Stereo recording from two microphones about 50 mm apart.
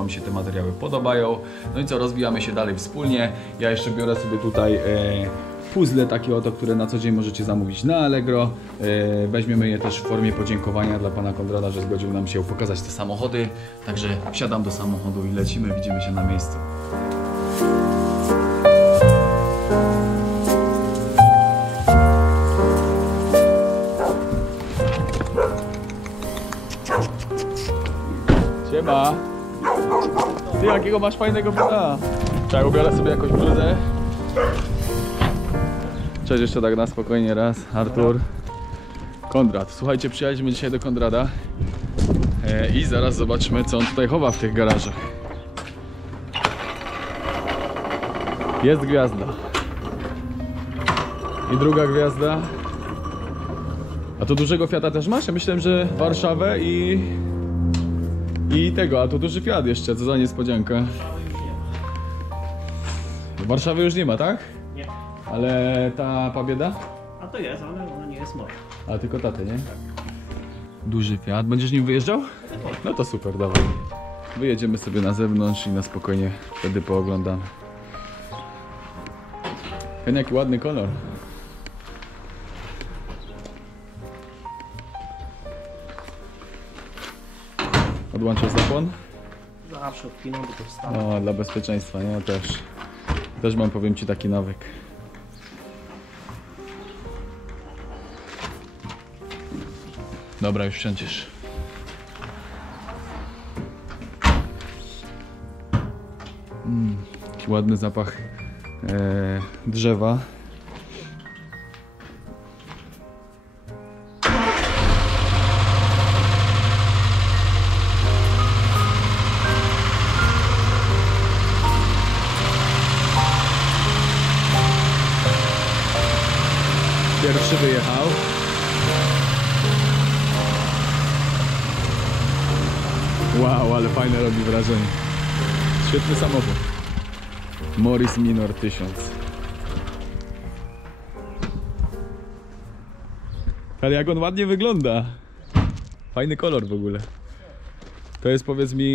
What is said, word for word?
Wam się te materiały podobają. No i co, rozwijamy się dalej wspólnie. Ja jeszcze biorę sobie tutaj e, puzzle takie oto, które na co dzień możecie zamówić na Allegro. E, weźmiemy je też w formie podziękowania dla pana Konrada, że zgodził nam się pokazać te samochody. Także wsiadam do samochodu i lecimy, widzimy się na miejscu. Siema! Ty, jakiego masz fajnego buta? Czekaj, ubiorę sobie jakąś bluzę. Cześć, jeszcze tak na spokojnie raz. Artur. Konrad. Słuchajcie, przyjechaliśmy dzisiaj do Konrada e, i zaraz zobaczymy, co on tutaj chowa w tych garażach. Jest gwiazda. I druga gwiazda. A tu dużego Fiata też masz? Ja myślałem, że Warszawę i... I tego, a tu duży Fiat jeszcze, co za niespodzianka. Warszawy już nie ma, tak? Nie. Ale ta Pabieda? A to jest, ale ona nie jest moja. A tylko tatę, nie? Tak. Duży Fiat. Będziesz nim wyjeżdżał? No to super, dawaj. Wyjedziemy sobie na zewnątrz i na spokojnie wtedy pooglądamy. Ten jaki ładny kolor. Odłączasz zapłon? Zawsze odpinam, bo to wstanę. No, dla bezpieczeństwa, nie? Ja też. Też mam, powiem ci, taki nawyk. Dobra, już wsiądziesz. Mm, taki ładny zapach e, drzewa. Pierwszy wyjechał. Wow, ale fajne robi wrażenie. Świetny samochód. Morris Minor tysiąc. Ale jak on ładnie wygląda. Fajny kolor w ogóle. To jest, powiedz mi,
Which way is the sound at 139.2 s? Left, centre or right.
Centre.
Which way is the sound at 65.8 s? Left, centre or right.
Right.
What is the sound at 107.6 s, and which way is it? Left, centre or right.
Speech, right.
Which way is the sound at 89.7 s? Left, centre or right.
Right.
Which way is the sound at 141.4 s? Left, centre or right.
Centre.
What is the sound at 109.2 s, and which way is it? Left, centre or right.
Speech, left.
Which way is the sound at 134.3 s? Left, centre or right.
Centre.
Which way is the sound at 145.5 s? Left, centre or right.
Centre.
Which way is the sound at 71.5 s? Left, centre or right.
Right.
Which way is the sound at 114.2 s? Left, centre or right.
Centre.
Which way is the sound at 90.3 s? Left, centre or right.
Centre.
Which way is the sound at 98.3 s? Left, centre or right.
Centre.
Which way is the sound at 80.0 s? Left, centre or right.
Right.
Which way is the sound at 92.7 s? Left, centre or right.
Centre.